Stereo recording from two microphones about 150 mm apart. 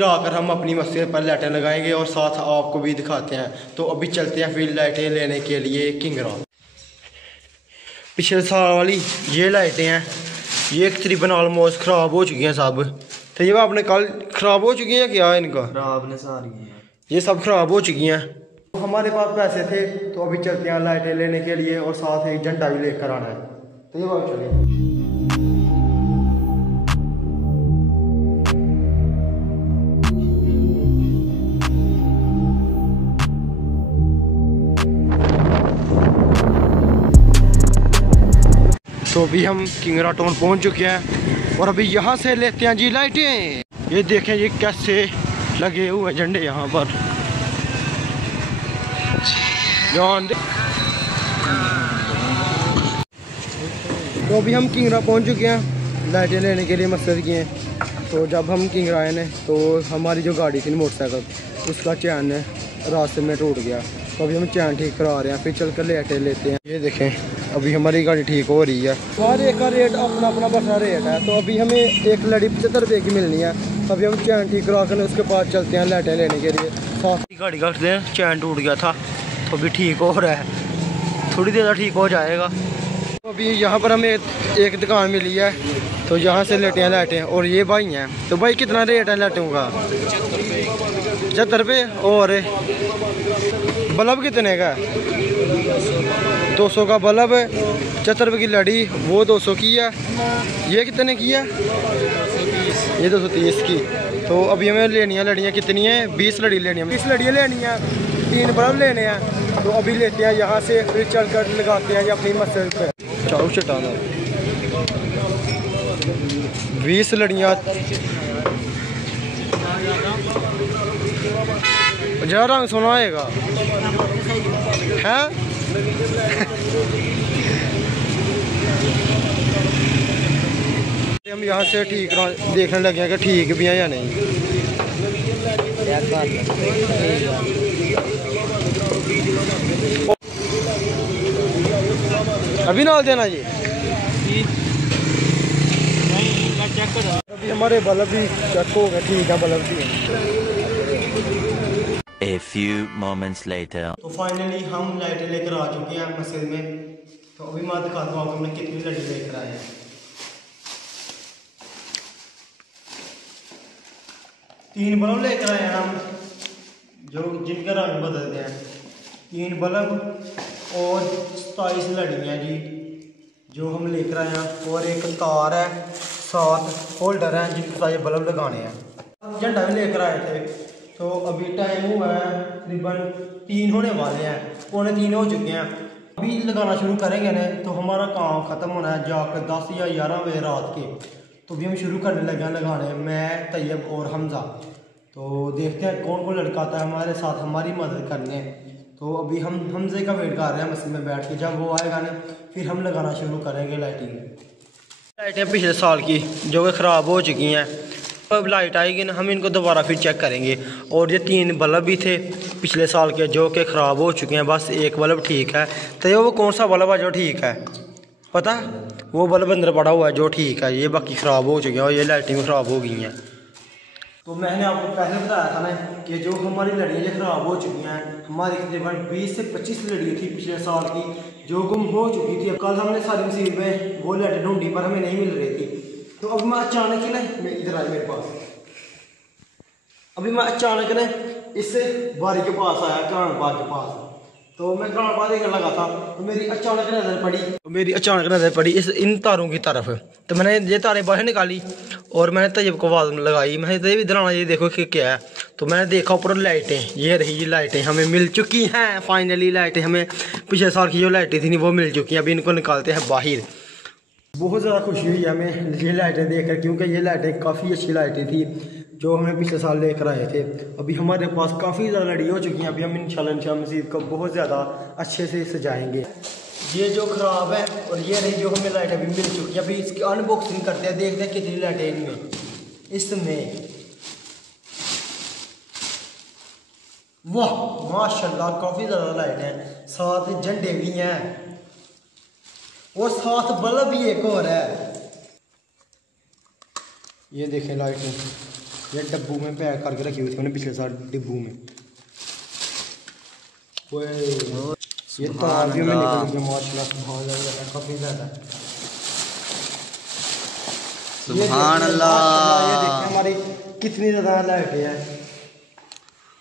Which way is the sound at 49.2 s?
30° left (ahead or behind).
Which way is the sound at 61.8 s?
10° left (ahead or behind).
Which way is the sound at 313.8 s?
65° left (ahead or behind).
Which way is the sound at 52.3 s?
35° left (ahead or behind).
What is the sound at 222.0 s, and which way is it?
A man's voice, 10° left (ahead or behind).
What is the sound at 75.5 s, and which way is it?
Speech, 10° right (ahead or behind).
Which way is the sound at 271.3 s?
15° left (ahead or behind).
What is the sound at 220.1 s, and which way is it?
A man's voice, 20° left (ahead or behind).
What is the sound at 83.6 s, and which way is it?
A man's voice, 10° left (ahead or behind).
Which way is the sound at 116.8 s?
10° left (ahead or behind).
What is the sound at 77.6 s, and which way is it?
Speech, 5° left (ahead or behind).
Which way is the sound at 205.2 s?
5° left (ahead or behind).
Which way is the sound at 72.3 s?
15° left (ahead or behind).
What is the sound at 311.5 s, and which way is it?
Speech, 5° left (ahead or behind).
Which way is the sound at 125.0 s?
5° left (ahead or behind).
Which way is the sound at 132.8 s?
10° left (ahead or behind).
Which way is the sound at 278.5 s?
10° left (ahead or behind).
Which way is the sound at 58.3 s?
10° left (ahead or behind).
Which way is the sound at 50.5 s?
25° left (ahead or behind).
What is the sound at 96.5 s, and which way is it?
Speech, 10° left (ahead or behind).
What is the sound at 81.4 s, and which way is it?
Speech, 5° left (ahead or behind).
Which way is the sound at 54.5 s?
10° left (ahead or behind).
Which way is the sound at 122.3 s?
10° left (ahead or behind).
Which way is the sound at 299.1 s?
50° left (ahead or behind).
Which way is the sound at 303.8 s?
5° left (ahead or behind).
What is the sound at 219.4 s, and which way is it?
A man's voice, 40° left (ahead or behind).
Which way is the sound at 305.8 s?
10° left (ahead or behind).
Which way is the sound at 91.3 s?
10° left (ahead or behind).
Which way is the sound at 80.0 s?
15° right (ahead or behind).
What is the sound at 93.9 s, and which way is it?
Speech, 15° left (ahead or behind).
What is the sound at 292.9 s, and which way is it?
A man's voice, 10° left (ahead or behind).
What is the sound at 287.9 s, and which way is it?
A man's voice, 15° left (ahead or behind).